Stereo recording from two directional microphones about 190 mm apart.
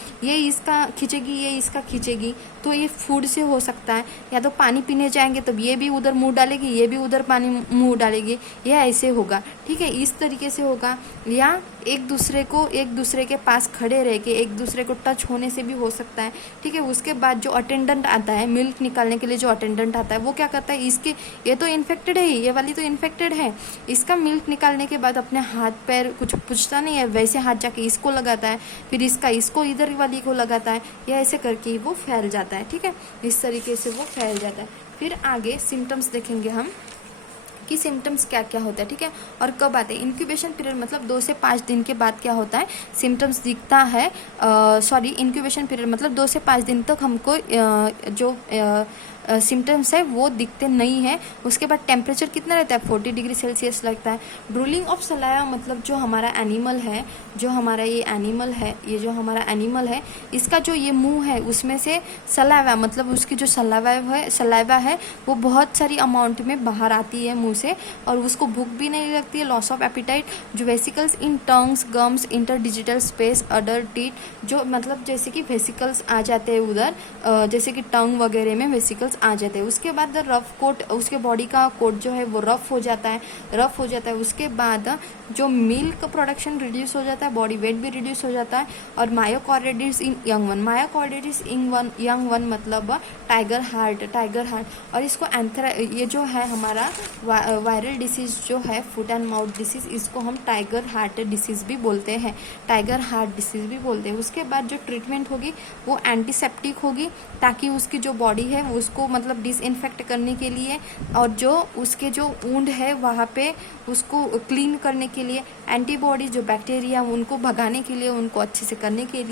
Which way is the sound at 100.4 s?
40° left (ahead or behind).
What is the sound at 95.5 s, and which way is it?
Speech, 45° left (ahead or behind).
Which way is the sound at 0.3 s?
40° left (ahead or behind).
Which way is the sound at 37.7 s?
50° left (ahead or behind).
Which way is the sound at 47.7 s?
50° left (ahead or behind).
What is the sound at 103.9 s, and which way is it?
Speech, 35° left (ahead or behind).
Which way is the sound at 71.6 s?
50° left (ahead or behind).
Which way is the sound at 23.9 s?
45° left (ahead or behind).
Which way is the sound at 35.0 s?
40° left (ahead or behind).